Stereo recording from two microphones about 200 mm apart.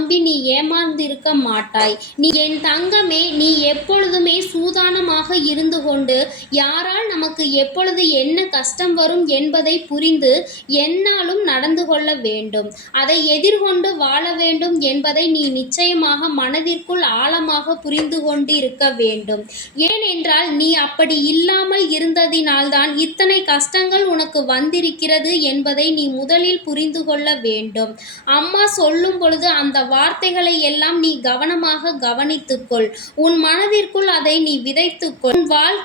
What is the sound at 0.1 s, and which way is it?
A woman's voice, 50° left (ahead or behind).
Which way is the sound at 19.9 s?
50° left (ahead or behind).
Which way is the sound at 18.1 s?
50° left (ahead or behind).